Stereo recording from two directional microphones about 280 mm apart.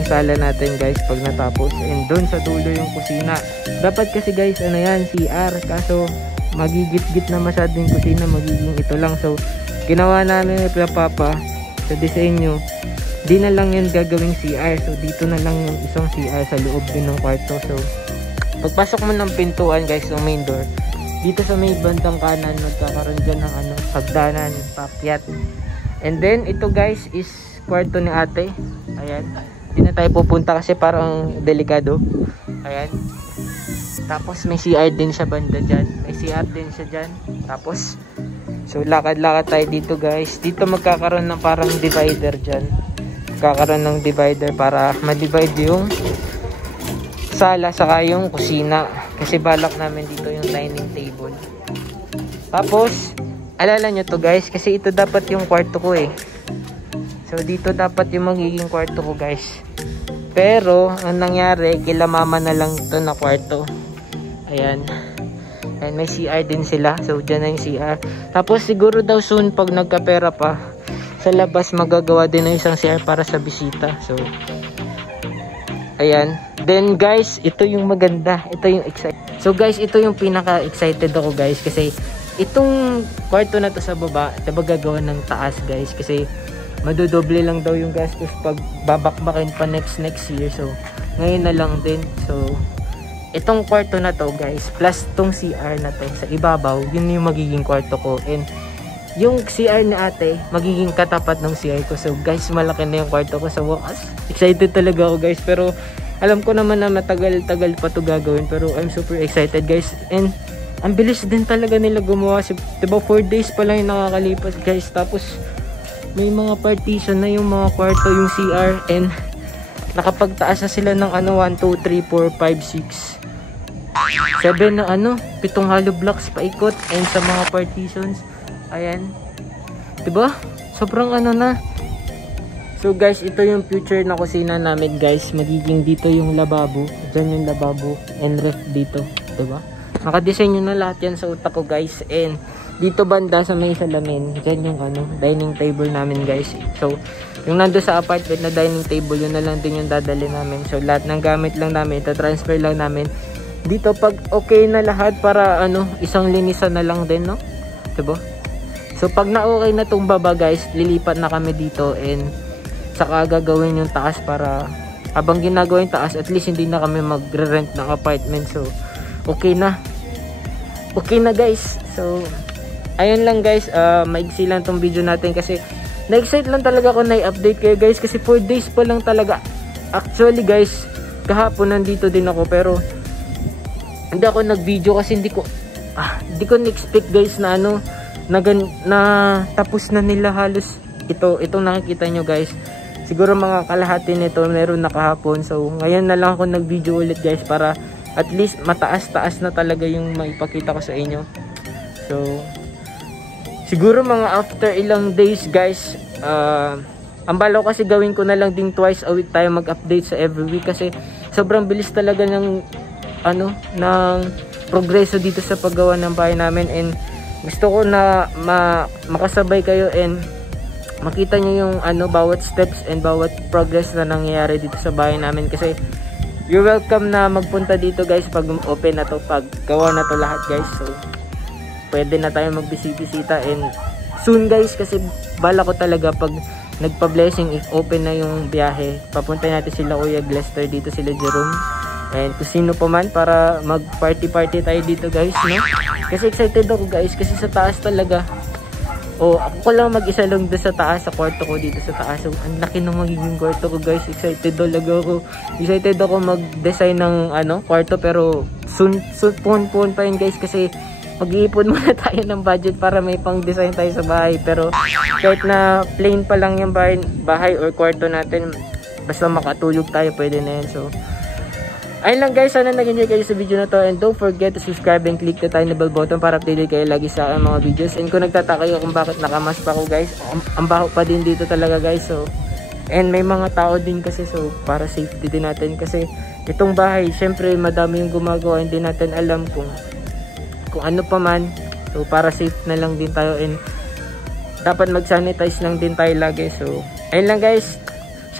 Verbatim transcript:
Sala natin guys pag natapos. And doon sa dulo yung kusina. Dapat kasi guys ano yan, C R. Kaso magigit-git na masyado yung kusina. Magiging ito lang. So ginawa namin ito na papa sa disenyo. Di na lang yun gagawing C R. So dito na lang yung isang C R sa loob din ng kwarto. So pagpasok mo ng pintuan guys ng main door, dito sa may bandang kanan magkakaroon dyan ng ano, hagdanan, pakyat. And then ito guys is kwarto ni ate. Ayan. Hindi na tayo pupunta kasi parang delikado. Ayan. Tapos may C R din siya banda dyan. May C R din siya dyan. Tapos so lakad-lakad tayo dito guys. Dito magkakaroon ng parang divider dyan. Magkakaroon ng divider para ma-divide yung sala saka yung kusina. Kasi balak namin dito yung dining table. Tapos alala nyo to guys. Kasi ito dapat yung kwarto ko eh. So dito dapat yung magiging kwarto ko guys. Pero ang nangyari kila mama na lang ito na kwarto. Ayan. And may C R din sila. So dyan na yung C R. Tapos siguro daw soon pag nagkapera pa, sa labas magagawa din ng isang C R para sa bisita. So ayan. Then guys, ito yung maganda. Ito yung excited. So guys, ito yung pinaka excited ako guys. Kasi itong kwarto na to sa baba, diba gagawa ng taas guys. Kasi madodoble lang daw yung gastos pag babakbakin pa next next year. So ngayon na lang din. So itong kwarto na to guys plus tong C R na to sa ibabaw, yun yung magiging kwarto ko. And yung C R ni ate magiging katapat ng C R ko. So guys, malaki na yung kwarto ko sa wakas. Excited talaga ako guys. Pero alam ko naman na matagal-tagal pa to gagawin. Pero I'm super excited guys. And ang bilis din talaga nila gumawa. Diba four days pa lang yung nakakalipas guys. Tapos may mga partition na yung mga kwarto, yung C R. And nakapagtaas na sila ng ano one, two, three, four, five, six, seven na ano, pitong hollow blocks paikot. And sa mga partitions, ayan, diba? Sobrang ano na. So guys, ito yung future na kusina namin guys. Magiging dito yung lababo. Dyan yung lababo and ref dito, diba? Nakadesign nyo na lahat yan sa utak ko guys. And dito banda sa may salamin, dyan yung ano, dining table namin guys. So yung nando sa apartment na dining table, yun na lang din yung dadali namin. So lahat ng gamit lang namin, ito transfer lang namin dito pag okay na lahat para ano, isang linisan na lang din, no? Diba? So pag na okay na tong baba guys, lilipat na kami dito. And saka gagawin yung taas para habang ginagawa yung taas, at least hindi na kami magre-rent ng apartment. So okay na. Okay na guys. So ayun lang guys, uh, maigsi lang tong video natin kasi na-excite lang talaga ako na i-update kayo guys kasi four days pa lang talaga. Actually guys, kahapon nandito din ako pero hindi ako nag-video kasi hindi ko ah, hindi ko na-expect guys na ano na, na tapos na nila halos ito, itong nakikita nyo guys. Siguro mga kalahati nito meron na kahapon. So ngayon na lang ako nag-video ulit guys para at least mataas-taas na talaga yung maipakita ko sa inyo. So siguro mga after ilang days guys, uh, ang balaw kasi gawin ko na lang din twice a week tayo mag-update sa every week kasi sobrang bilis talaga ng ano, ng progreso dito sa paggawa ng bahay namin. And gusto ko na ma makasabay kayo and makita nyo yung ano, bawat steps and bawat progress na nangyayari dito sa bahay namin kasi you're welcome na magpunta dito guys pag open na to, pag gawa na to lahat guys. So pwede na tayo magbisita and soon guys kasi bala ko talaga pag nagpa-blessing, if open na yung biyahe, papunta natin sila Kuya Glester dito, sila Jerome and kung sino pa man para mag party party tayo dito guys, no? Kasi excited ako guys kasi sa taas talaga, o oh, ako ko lang mag-isa lang doon sa taas, sa kwarto ko dito sa taas. So ang laki ng magiging kwarto ko guys. Excited talaga ako. Excited ako mag-design ng ano, kwarto pero soon, soon puhon-puhon pa yun guys kasi mag-iipon muna tayo ng budget para may pang-design tayo sa bahay. Pero kahit na plain pa lang yung bahay, bahay or kwarto natin, basta makatulog tayo, pwede na yan. So ayun lang guys, sana nag-enjoy kayo sa video na to and don't forget to subscribe and click the tiny bell button para updated kayo lagi sa aking mga videos. And kung nagtataka kayo kung bakit nakamas pa ako guys, ang, ang baho pa din dito talaga guys. So and may mga tao din kasi, so para safety din natin kasi itong bahay, syempre madami yung gumagawa, hindi natin alam kung kung ano pa man. So para safe na lang din tayo and dapat mag-sanitize lang din tayo lagi. So ayun lang guys,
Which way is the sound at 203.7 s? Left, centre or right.
Centre.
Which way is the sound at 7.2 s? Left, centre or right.
Centre.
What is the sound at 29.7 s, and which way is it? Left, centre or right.
Speech, centre.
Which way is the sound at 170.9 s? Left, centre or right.
Centre.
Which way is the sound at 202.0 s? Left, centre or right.
Centre.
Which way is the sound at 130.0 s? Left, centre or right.
Centre.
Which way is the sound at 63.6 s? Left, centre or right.
Centre.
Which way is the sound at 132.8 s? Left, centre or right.
Centre.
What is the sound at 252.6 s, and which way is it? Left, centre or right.
Speech, centre.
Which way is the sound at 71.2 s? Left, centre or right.
Centre.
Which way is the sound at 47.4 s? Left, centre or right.
Centre.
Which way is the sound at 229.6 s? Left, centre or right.
Centre.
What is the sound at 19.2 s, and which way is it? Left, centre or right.
Music, centre.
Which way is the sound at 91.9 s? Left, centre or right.
Centre.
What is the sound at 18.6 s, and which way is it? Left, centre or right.
Speech, centre.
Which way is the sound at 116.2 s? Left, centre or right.
Centre.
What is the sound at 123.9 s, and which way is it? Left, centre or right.
Speech, centre.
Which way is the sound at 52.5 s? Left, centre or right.
Centre.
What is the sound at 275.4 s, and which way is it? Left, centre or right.
Speech, centre.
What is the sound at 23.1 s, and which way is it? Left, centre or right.
Speech, centre.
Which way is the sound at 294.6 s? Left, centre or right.
Centre.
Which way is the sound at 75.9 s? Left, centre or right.
Centre.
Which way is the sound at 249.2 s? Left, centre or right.
Centre.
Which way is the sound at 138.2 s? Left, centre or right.
Centre.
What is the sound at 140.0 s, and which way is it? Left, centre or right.
Speech, centre.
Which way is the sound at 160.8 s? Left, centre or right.
Centre.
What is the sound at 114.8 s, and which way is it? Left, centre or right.
Speech, centre.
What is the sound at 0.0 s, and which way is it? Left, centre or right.
Music, centre.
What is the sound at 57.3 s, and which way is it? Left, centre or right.
Speech, centre.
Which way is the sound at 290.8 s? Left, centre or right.
Centre.